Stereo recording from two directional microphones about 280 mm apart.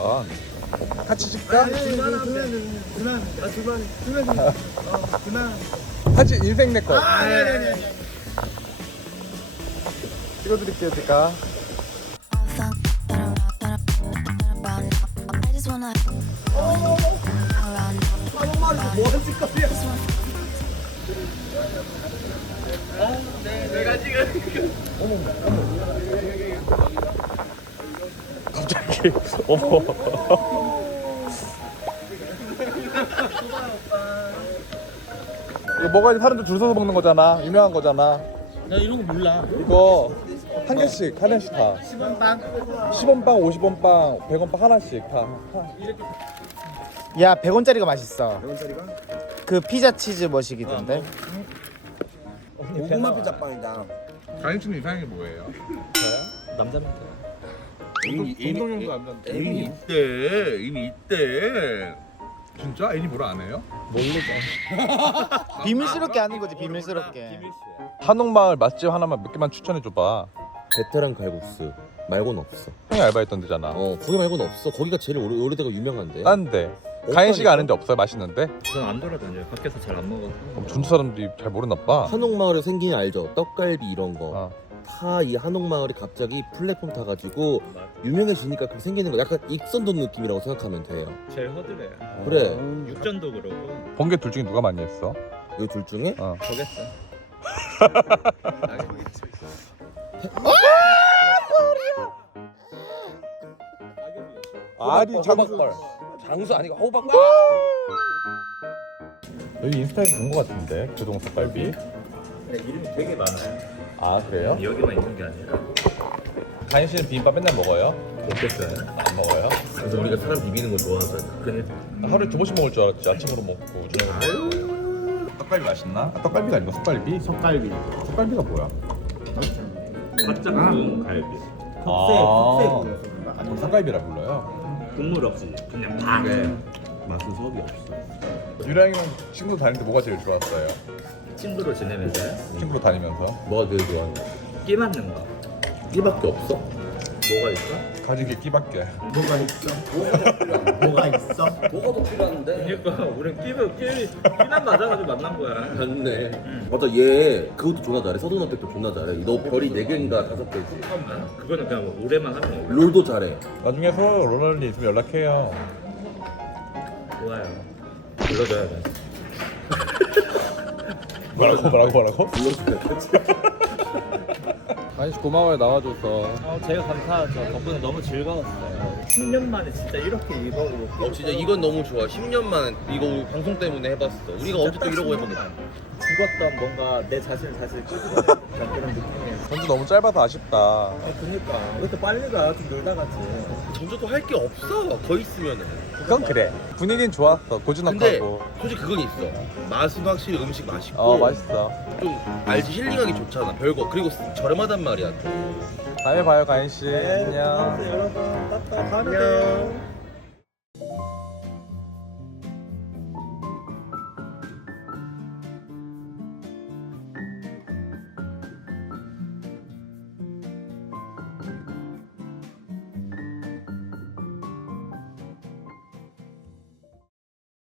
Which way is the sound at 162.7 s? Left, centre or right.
Centre.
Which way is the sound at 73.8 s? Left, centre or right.
Centre.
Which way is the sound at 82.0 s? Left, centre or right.
Centre.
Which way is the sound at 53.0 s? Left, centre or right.
Centre.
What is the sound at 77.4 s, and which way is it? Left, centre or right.
Speech, centre.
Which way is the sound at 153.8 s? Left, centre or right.
Left.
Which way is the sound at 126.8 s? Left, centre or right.
Centre.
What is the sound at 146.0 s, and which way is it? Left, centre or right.
A man's voice, centre.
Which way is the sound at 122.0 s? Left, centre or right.
Left.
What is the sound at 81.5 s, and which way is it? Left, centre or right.
Speech, centre.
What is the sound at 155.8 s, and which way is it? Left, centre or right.
A man's voice, centre.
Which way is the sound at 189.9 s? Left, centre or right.
Centre.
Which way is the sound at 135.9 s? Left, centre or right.
Right.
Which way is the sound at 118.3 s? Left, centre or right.
Centre.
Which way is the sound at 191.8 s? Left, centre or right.
Centre.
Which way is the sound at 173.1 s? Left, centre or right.
Left.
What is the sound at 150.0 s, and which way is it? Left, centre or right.
Speech, left.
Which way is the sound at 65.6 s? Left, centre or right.
Centre.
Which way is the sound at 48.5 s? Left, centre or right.
Centre.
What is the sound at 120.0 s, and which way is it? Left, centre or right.
Speech, centre.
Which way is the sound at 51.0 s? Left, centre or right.
Centre.